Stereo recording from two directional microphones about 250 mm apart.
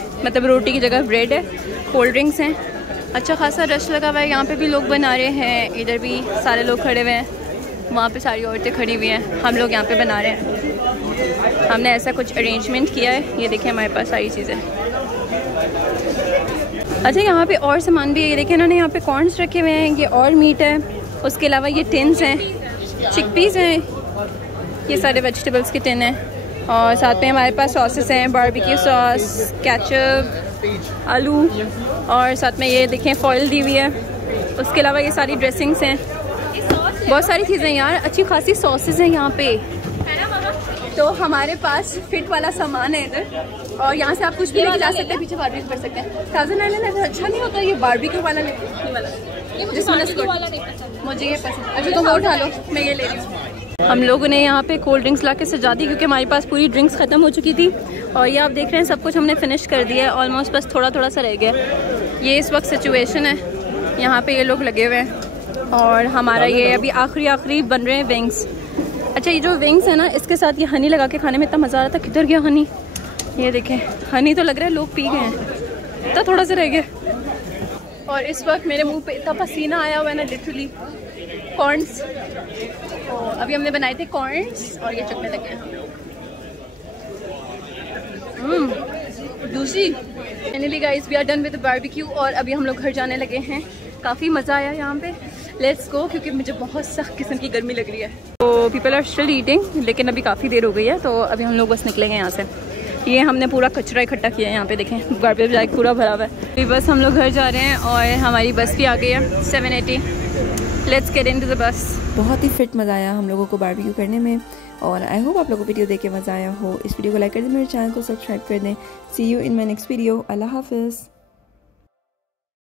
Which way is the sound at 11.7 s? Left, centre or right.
Centre.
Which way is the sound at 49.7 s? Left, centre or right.
Centre.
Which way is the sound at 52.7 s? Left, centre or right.
Centre.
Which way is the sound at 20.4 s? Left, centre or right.
Centre.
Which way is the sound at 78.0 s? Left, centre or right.
Centre.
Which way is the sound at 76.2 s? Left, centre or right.
Centre.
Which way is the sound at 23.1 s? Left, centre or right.
Centre.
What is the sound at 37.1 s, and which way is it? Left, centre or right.
A woman's voice, centre.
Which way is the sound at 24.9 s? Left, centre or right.
Centre.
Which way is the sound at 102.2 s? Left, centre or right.
Centre.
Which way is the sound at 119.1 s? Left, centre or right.
Left.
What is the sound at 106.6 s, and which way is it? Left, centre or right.
Speech, centre.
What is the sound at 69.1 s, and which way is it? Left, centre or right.
A woman's voice, centre.